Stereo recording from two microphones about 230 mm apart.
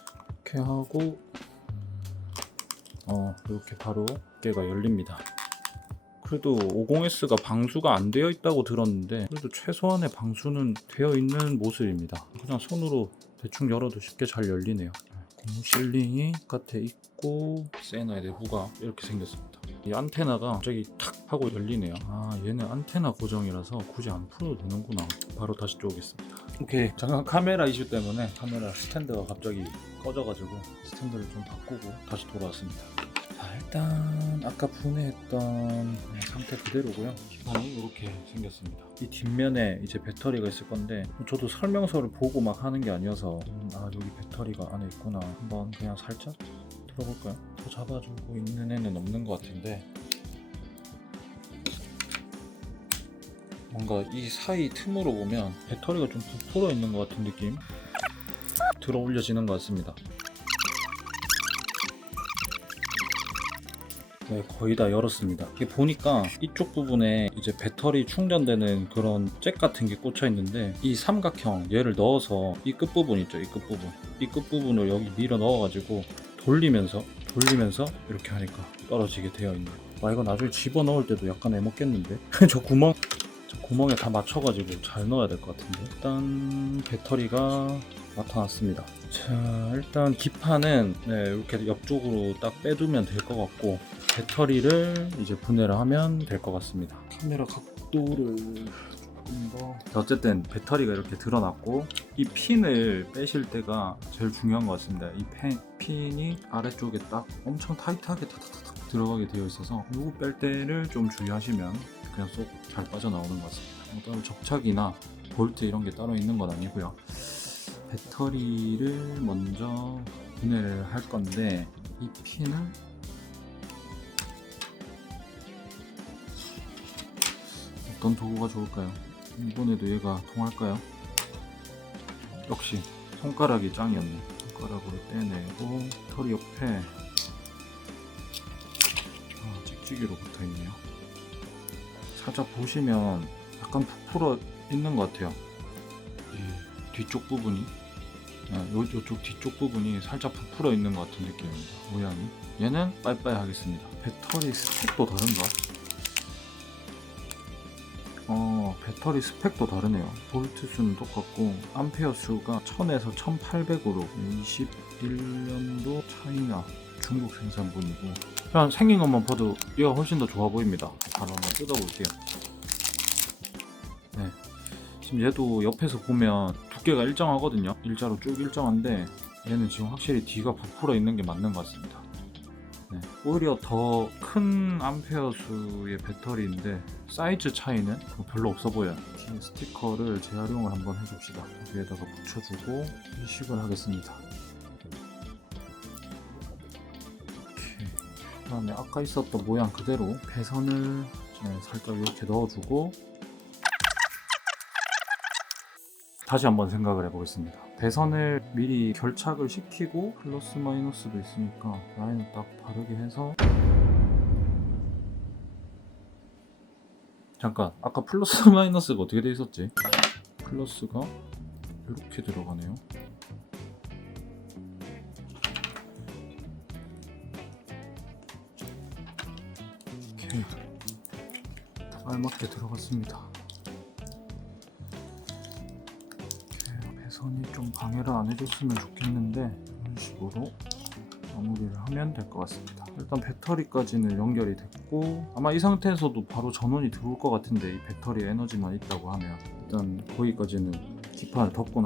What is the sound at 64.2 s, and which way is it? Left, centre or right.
Speech, centre.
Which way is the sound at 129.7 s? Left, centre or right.
Centre.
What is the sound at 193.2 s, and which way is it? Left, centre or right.
Speech, centre.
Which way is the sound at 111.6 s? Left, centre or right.
Centre.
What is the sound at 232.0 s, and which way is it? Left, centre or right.
Speech, centre.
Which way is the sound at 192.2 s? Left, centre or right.
Centre.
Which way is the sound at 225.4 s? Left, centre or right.
Centre.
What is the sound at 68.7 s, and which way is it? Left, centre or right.
Speech, centre.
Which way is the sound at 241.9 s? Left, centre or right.
Centre.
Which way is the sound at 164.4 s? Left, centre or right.
Centre.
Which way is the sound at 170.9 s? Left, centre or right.
Left.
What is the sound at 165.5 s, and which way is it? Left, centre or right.
Speech, centre.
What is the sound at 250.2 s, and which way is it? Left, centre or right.
Speech, centre.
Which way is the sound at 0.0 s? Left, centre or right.
Centre.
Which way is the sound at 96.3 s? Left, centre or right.
Centre.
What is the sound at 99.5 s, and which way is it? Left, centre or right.
Speech, centre.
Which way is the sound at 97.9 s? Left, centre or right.
Left.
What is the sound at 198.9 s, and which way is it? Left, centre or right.
Speech, centre.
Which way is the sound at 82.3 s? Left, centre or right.
Centre.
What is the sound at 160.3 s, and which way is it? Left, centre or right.
Speech, centre.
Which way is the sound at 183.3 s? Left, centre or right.
Centre.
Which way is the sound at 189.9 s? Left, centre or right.
Centre.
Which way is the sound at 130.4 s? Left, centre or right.
Centre.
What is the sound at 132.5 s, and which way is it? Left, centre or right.
Speech, centre.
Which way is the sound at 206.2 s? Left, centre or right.
Centre.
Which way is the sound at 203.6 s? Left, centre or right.
Centre.